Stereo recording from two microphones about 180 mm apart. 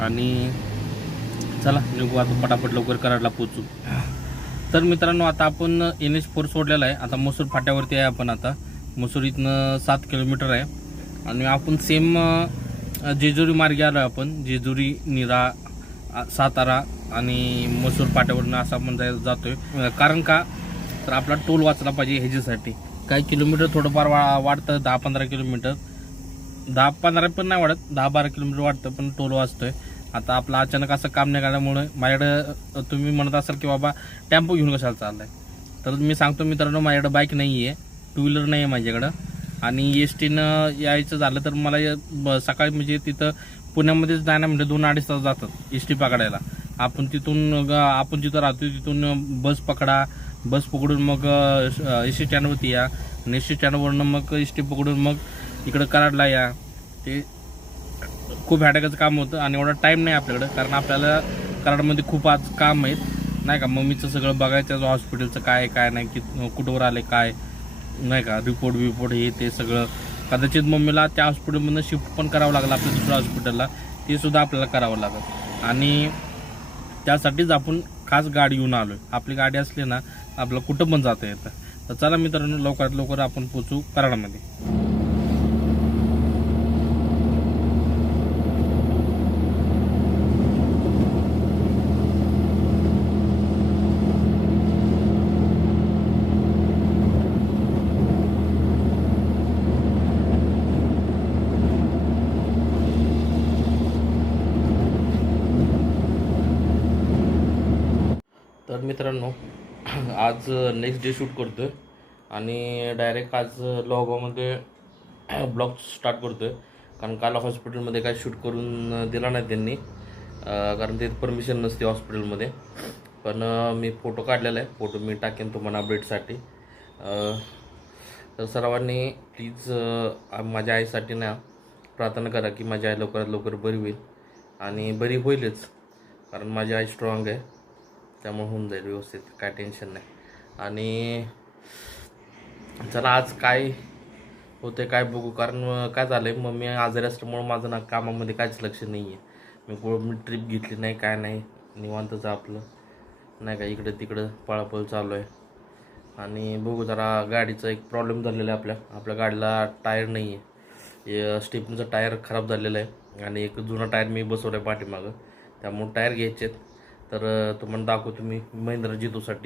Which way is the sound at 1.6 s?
5° left (ahead or behind).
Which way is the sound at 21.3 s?
10° left (ahead or behind).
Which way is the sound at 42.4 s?
10° left (ahead or behind).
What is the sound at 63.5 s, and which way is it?
Speech, 10° left (ahead or behind).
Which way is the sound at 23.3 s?
20° left (ahead or behind).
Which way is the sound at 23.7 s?
10° left (ahead or behind).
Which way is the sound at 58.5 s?
10° left (ahead or behind).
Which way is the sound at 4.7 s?
10° left (ahead or behind).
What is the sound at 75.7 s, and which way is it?
Speech, 10° left (ahead or behind).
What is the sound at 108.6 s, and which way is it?
Speech, 5° left (ahead or behind).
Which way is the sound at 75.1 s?
20° right (ahead or behind).